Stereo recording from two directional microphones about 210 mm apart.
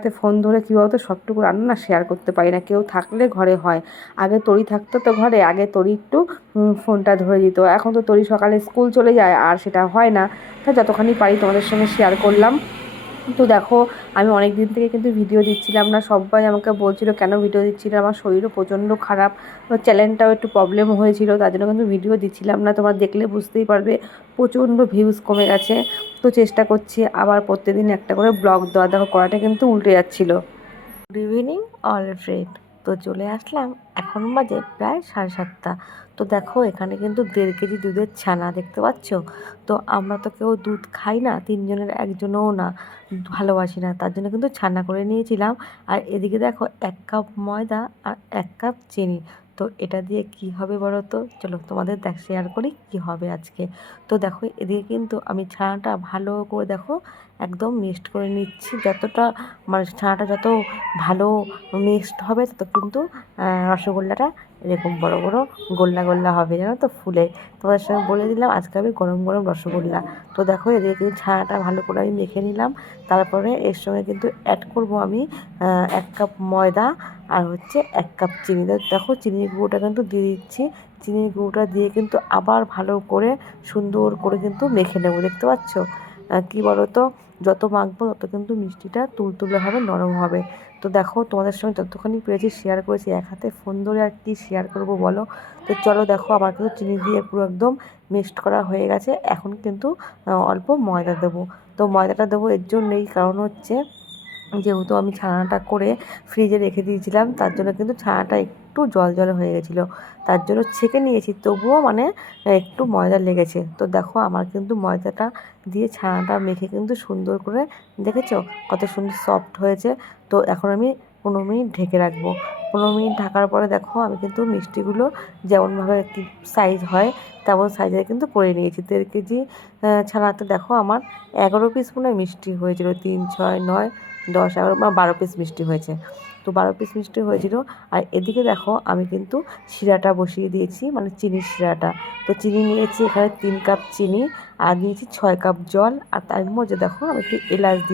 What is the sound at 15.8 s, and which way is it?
Speech, 10° left (ahead or behind).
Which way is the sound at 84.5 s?
20° left (ahead or behind).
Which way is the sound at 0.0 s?
15° left (ahead or behind).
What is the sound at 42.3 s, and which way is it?
A woman's voice, 15° left (ahead or behind).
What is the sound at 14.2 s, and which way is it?
Speech, 15° left (ahead or behind).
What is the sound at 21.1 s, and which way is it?
Speech, 15° left (ahead or behind).